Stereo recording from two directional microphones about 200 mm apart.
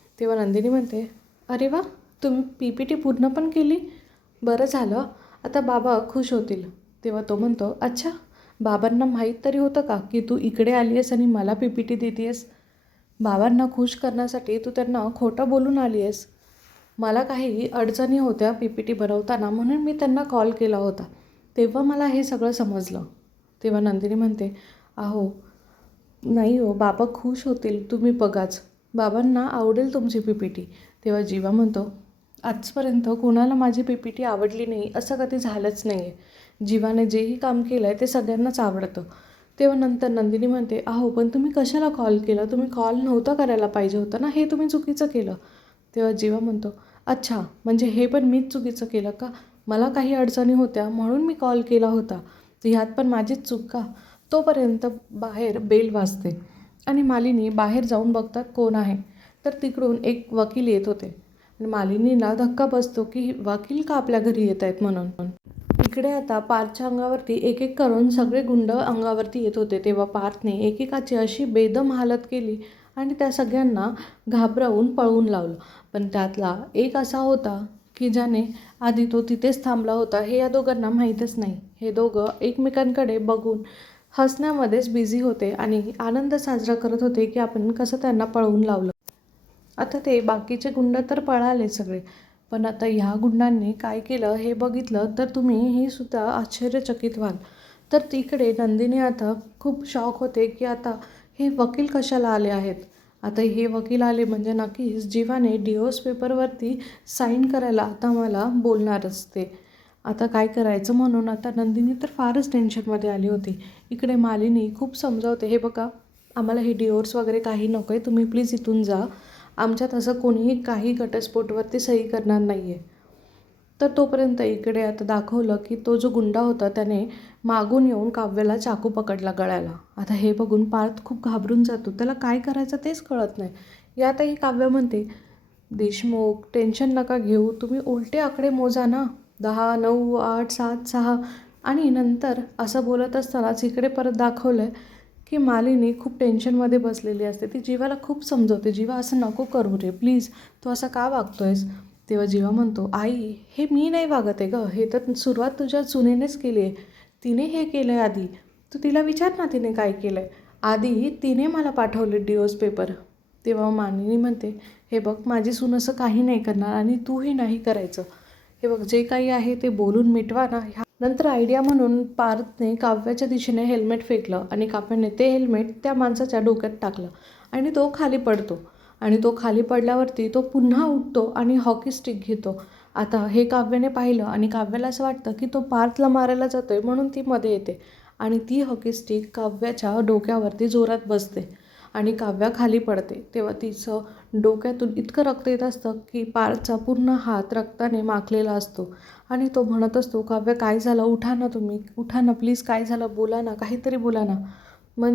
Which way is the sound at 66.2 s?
5° right (ahead or behind).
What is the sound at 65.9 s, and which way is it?
A woman's voice, 20° right (ahead or behind).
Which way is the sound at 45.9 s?
Centre (ahead or behind).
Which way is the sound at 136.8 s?
Centre (ahead or behind).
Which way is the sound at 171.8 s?
5° right (ahead or behind).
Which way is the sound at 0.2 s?
Centre (ahead or behind).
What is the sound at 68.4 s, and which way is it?
A woman's voice, 5° right (ahead or behind).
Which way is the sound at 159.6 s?
5° left (ahead or behind).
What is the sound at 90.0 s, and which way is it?
A woman's voice, 5° right (ahead or behind).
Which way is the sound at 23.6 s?
Centre (ahead or behind).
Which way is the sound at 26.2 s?
Centre (ahead or behind).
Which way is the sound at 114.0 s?
Centre (ahead or behind).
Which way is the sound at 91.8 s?
10° right (ahead or behind).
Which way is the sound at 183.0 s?
5° right (ahead or behind).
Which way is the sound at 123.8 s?
Centre (ahead or behind).